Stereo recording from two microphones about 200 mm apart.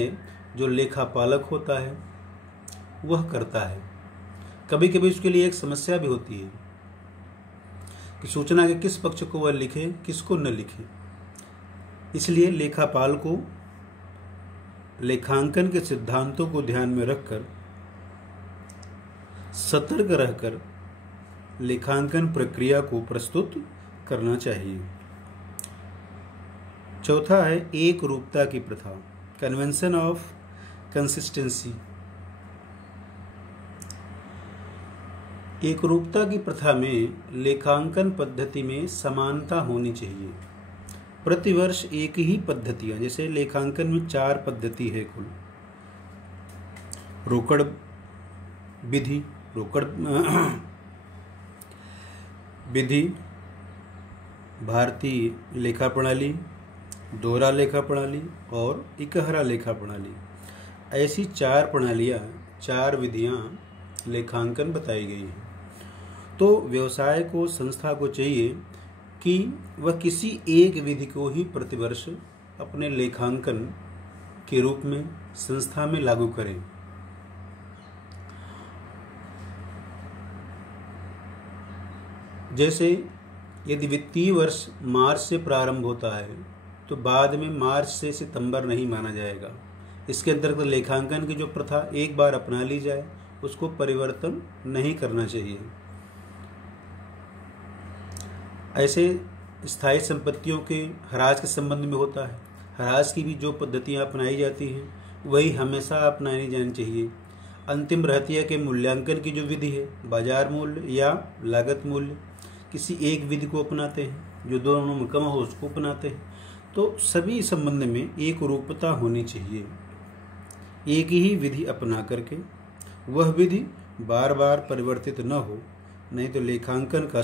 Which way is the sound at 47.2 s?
35° right (ahead or behind).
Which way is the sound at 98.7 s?
30° right (ahead or behind).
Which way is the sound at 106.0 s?
30° right (ahead or behind).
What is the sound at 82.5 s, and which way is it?
Speech, 30° right (ahead or behind).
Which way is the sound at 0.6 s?
30° right (ahead or behind).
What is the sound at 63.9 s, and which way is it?
Speech, 30° right (ahead or behind).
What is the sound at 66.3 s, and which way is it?
Speech, 30° right (ahead or behind).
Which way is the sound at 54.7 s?
35° right (ahead or behind).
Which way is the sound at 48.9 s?
30° right (ahead or behind).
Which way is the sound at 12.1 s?
30° right (ahead or behind).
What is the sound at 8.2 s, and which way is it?
Speech, 30° right (ahead or behind).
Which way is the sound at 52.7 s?
30° right (ahead or behind).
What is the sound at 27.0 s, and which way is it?
Speech, 30° right (ahead or behind).